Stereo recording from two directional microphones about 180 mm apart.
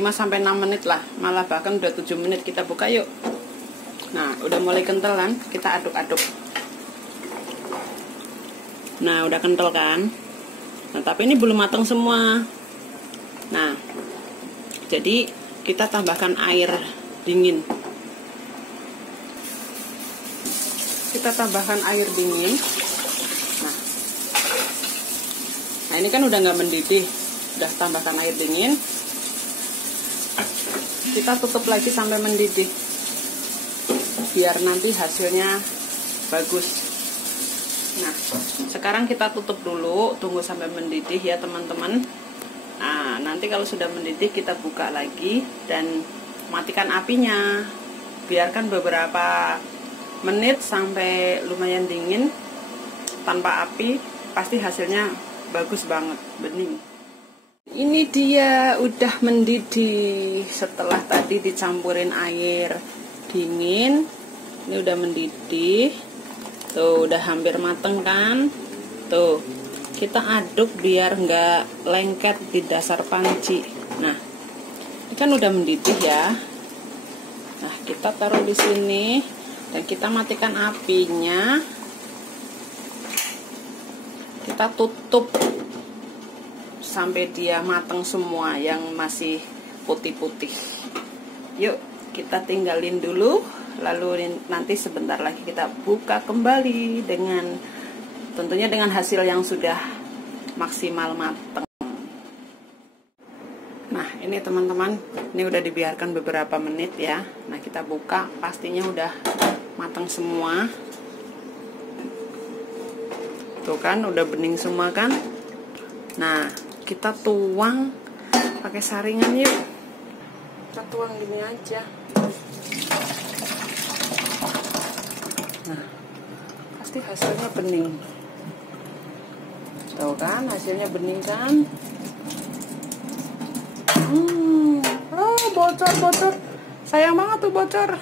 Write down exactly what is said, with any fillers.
lima sampai enam menit lah, malah bahkan udah tujuh menit. Kita buka yuk. Nah, udah mulai kental kan, kita aduk-aduk. Nah, udah kental kan. Nah, tapi ini belum matang semua. Nah, jadi kita tambahkan air dingin. Kita tambahkan air dingin. Nah, nah ini kan udah nggak mendidih, udah tambahkan air dingin. Kita tutup lagi sampai mendidih, biar nanti hasilnya bagus. Nah, sekarang kita tutup dulu, tunggu sampai mendidih ya teman-teman. Nah, nanti kalau sudah mendidih kita buka lagi dan matikan apinya. Biarkan beberapa menit sampai lumayan dingin tanpa api, pasti hasilnya bagus banget, bening. Ini dia udah mendidih setelah tadi dicampurin air dingin. Ini udah mendidih. Tuh, udah hampir mateng kan? Tuh, kita aduk biar nggak lengket di dasar panci. Nah, ini kan udah mendidih ya. Nah, kita taruh di sini dan kita matikan apinya. Kita tutup sampai dia matang semua yang masih putih-putih. Yuk, kita tinggalin dulu, lalu nanti sebentar lagi kita buka kembali dengan tentunya dengan hasil yang sudah maksimal matang. Nah, ini teman-teman, ini udah dibiarkan beberapa menit ya. Nah, kita buka, pastinya udah matang semua. Tuh kan, udah bening semua kan. Nah, kita tuang pakai saringan yuk. Kita tuang gini aja. Nah, pasti hasilnya bening. Tuh kan, hasilnya bening kan. Hmm, oh bocor bocor. Sayang banget tuh bocor.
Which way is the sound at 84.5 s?
25° right (ahead or behind).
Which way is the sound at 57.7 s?
20° right (ahead or behind).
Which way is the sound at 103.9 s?
5° right (ahead or behind).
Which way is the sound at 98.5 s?
15° right (ahead or behind).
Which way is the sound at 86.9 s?
20° right (ahead or behind).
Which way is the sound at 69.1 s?
35° right (ahead or behind).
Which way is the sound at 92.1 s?
10° right (ahead or behind).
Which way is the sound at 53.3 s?
10° right (ahead or behind).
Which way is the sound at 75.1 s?
30° right (ahead or behind).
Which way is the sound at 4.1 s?
25° right (ahead or behind).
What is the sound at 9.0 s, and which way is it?
Speech, 35° right (ahead or behind).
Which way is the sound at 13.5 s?
30° right (ahead or behind).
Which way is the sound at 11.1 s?
35° right (ahead or behind).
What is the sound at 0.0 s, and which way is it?
Speech, 15° right (ahead or behind).